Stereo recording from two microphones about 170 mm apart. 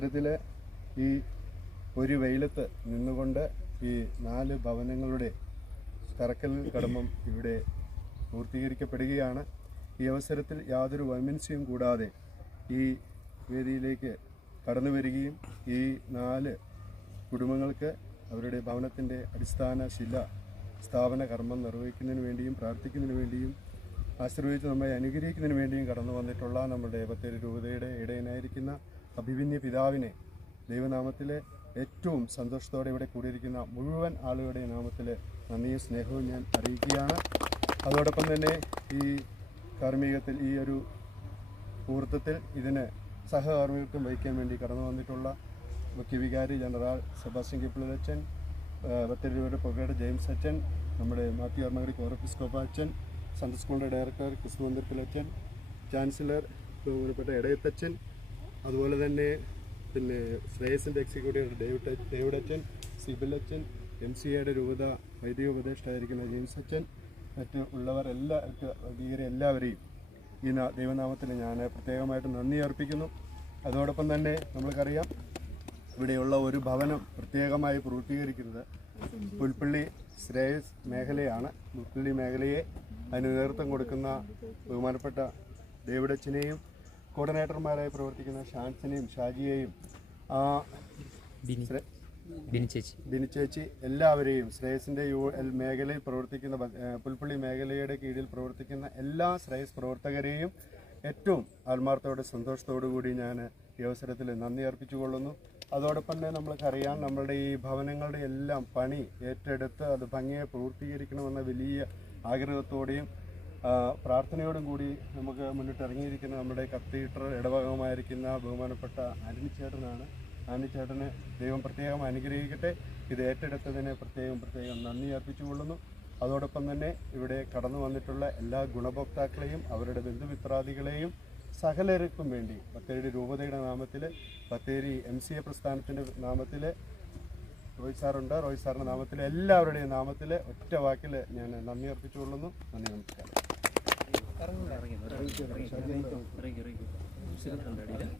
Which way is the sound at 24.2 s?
20° right (ahead or behind).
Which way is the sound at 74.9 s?
45° left (ahead or behind).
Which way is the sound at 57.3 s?
65° right (ahead or behind).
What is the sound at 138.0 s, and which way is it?
Speech, 15° right (ahead or behind).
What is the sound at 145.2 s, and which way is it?
Speech, 35° right (ahead or behind).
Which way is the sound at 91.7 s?
20° right (ahead or behind).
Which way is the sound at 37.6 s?
40° right (ahead or behind).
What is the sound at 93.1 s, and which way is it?
Speech, 25° right (ahead or behind).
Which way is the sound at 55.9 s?
55° right (ahead or behind).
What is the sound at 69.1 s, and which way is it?
Speech, 20° right (ahead or behind).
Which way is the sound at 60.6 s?
60° right (ahead or behind).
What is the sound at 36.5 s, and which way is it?
Speech, 40° right (ahead or behind).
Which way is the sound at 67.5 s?
20° right (ahead or behind).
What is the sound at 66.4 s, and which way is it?
Speech, 35° right (ahead or behind).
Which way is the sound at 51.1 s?
20° right (ahead or behind).